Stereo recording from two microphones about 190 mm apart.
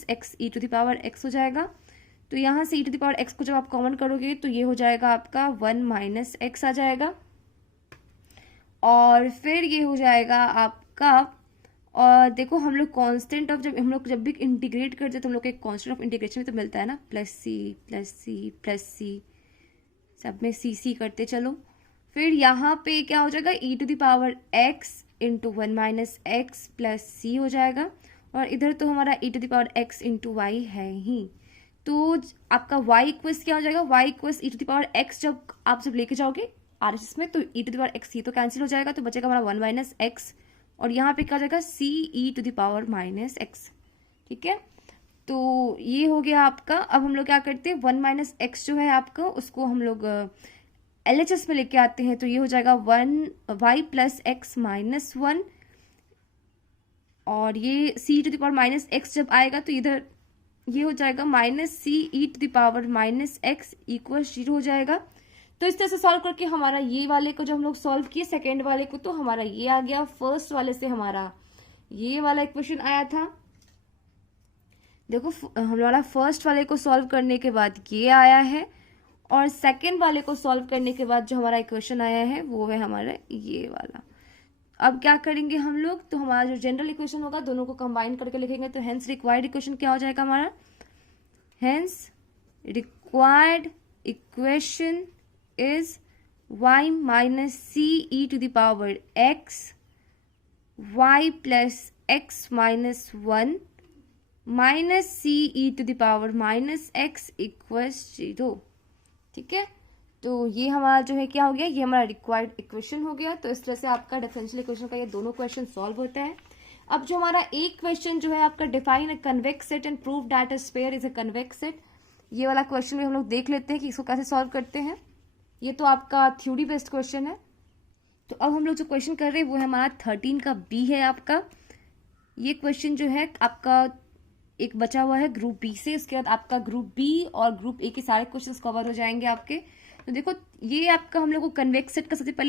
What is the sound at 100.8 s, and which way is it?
A woman's voice, 45° left (ahead or behind).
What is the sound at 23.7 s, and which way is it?
A woman's voice, 50° left (ahead or behind).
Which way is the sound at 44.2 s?
30° left (ahead or behind).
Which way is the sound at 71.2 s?
25° left (ahead or behind).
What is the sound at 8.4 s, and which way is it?
A woman's voice, 45° left (ahead or behind).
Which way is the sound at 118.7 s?
30° left (ahead or behind).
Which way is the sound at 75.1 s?
45° left (ahead or behind).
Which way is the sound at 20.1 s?
50° left (ahead or behind).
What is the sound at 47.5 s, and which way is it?
A woman's voice, 45° left (ahead or behind).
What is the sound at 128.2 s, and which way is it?
Speech, 35° left (ahead or behind).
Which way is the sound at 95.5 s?
50° left (ahead or behind).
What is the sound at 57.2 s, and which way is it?
A woman's voice, 50° left (ahead or behind).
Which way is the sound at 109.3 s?
30° left (ahead or behind).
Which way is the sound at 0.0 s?
50° left (ahead or behind).